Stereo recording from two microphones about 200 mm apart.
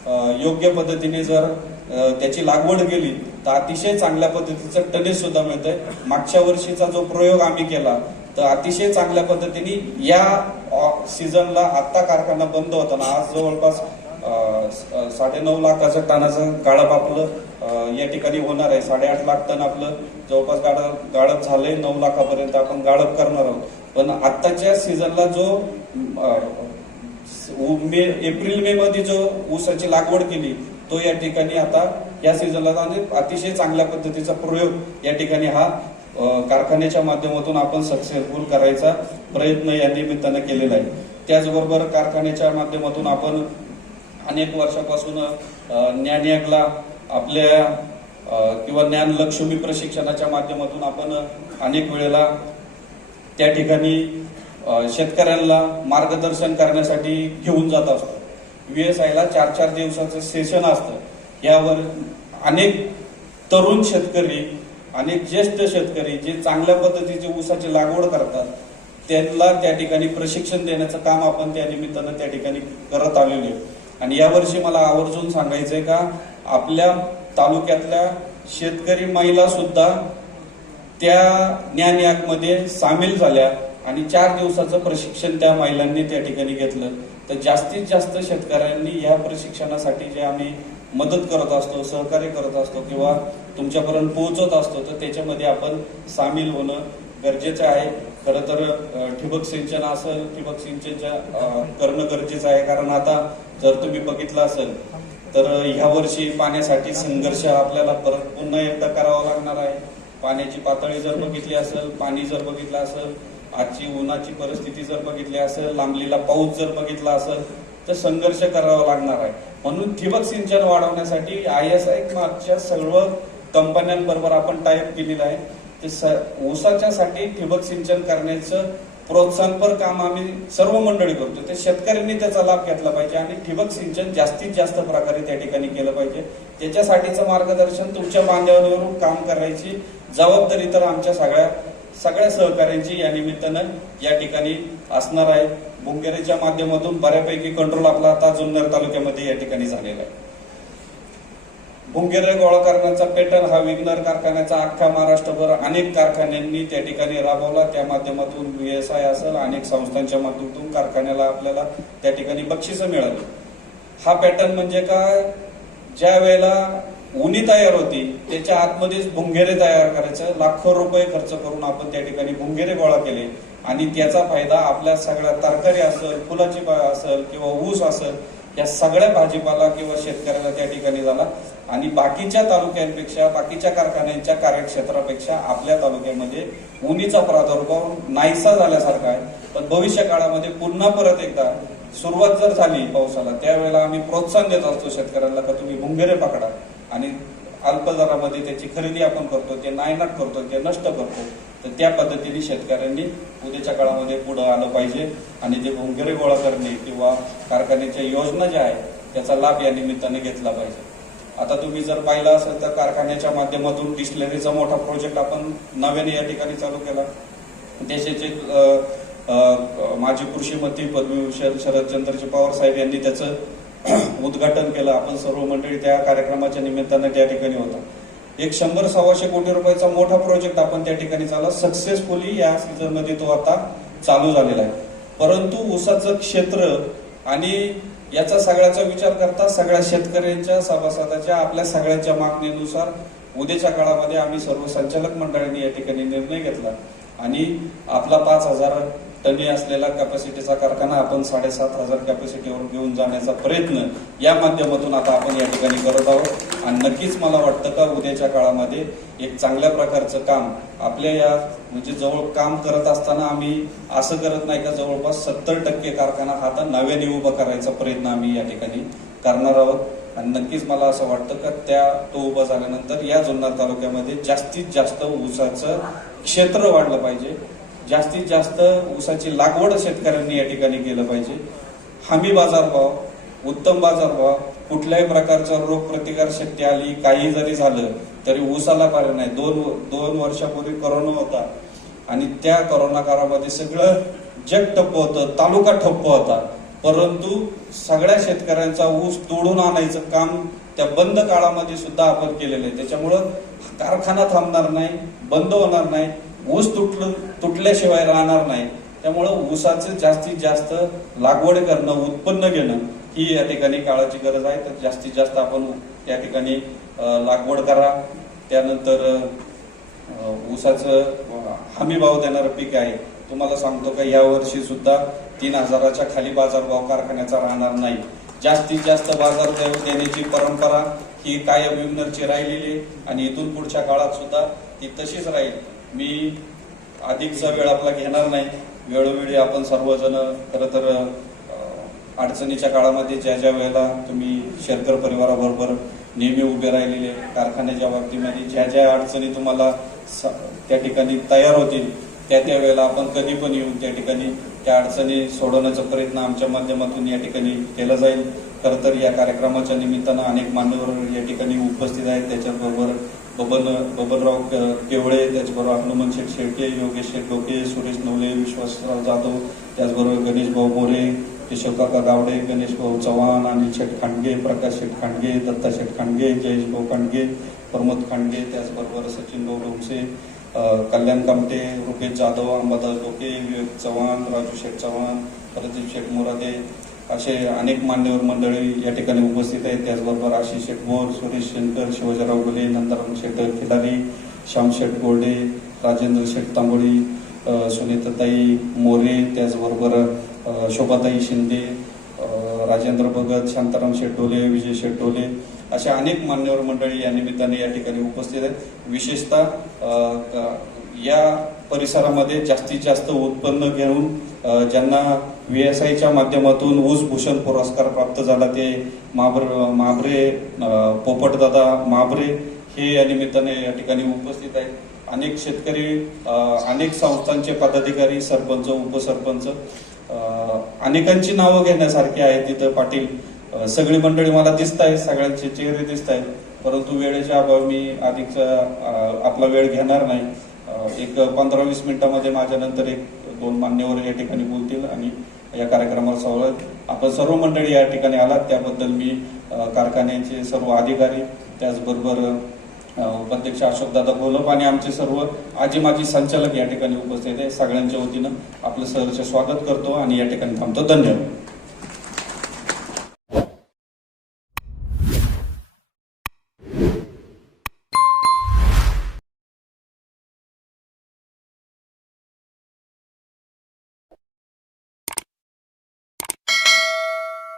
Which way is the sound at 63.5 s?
30° right (ahead or behind).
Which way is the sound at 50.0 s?
35° right (ahead or behind).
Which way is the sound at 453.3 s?
35° right (ahead or behind).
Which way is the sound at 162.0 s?
30° right (ahead or behind).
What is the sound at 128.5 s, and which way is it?
A man's voice, 35° right (ahead or behind).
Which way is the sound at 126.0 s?
40° right (ahead or behind).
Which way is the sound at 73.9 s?
35° right (ahead or behind).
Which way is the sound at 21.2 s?
35° right (ahead or behind).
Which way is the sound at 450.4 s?
30° right (ahead or behind).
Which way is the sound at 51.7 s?
35° right (ahead or behind).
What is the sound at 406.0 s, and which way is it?
A man's voice, 35° right (ahead or behind).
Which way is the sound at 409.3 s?
30° right (ahead or behind).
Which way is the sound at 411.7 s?
35° right (ahead or behind).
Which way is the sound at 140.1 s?
35° right (ahead or behind).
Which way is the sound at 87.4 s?
35° right (ahead or behind).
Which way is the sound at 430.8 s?
30° right (ahead or behind).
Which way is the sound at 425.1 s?
35° right (ahead or behind).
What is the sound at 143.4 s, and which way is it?
A man's voice, 35° right (ahead or behind).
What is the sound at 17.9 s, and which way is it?
A man's voice, 35° right (ahead or behind).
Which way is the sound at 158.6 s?
35° right (ahead or behind).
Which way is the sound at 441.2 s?
30° right (ahead or behind).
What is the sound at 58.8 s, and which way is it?
A man's voice, 30° right (ahead or behind).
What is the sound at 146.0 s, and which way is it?
A man's voice, 35° right (ahead or behind).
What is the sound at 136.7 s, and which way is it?
A man's voice, 35° right (ahead or behind).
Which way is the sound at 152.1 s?
35° right (ahead or behind).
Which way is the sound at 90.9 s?
30° right (ahead or behind).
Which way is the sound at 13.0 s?
35° left (ahead or behind).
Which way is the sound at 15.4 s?
35° right (ahead or behind).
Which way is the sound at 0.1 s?
30° right (ahead or behind).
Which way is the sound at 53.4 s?
35° right (ahead or behind).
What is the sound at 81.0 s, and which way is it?
A man's voice, 35° right (ahead or behind).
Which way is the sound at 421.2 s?
35° right (ahead or behind).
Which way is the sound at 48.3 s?
35° right (ahead or behind).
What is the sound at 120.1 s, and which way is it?
A man's voice, 35° right (ahead or behind).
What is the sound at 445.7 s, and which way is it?
A man's voice, 30° right (ahead or behind).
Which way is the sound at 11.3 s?
35° right (ahead or behind).